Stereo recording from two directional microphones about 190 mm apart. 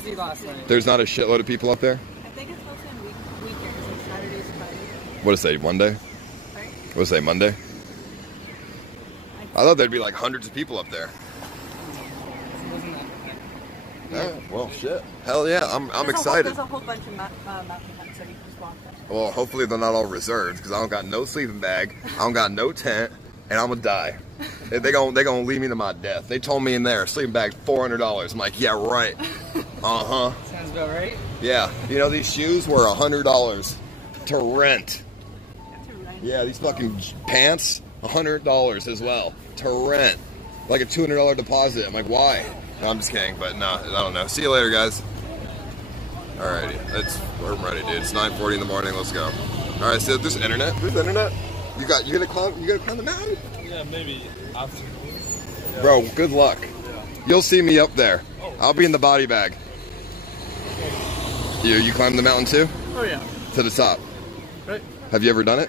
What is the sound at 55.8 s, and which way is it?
Speech, 50° left (ahead or behind).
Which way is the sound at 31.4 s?
Centre (ahead or behind).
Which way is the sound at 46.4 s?
5° right (ahead or behind).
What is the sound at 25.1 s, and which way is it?
Speech, 15° right (ahead or behind).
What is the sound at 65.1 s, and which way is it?
Speech, 50° left (ahead or behind).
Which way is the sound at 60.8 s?
40° left (ahead or behind).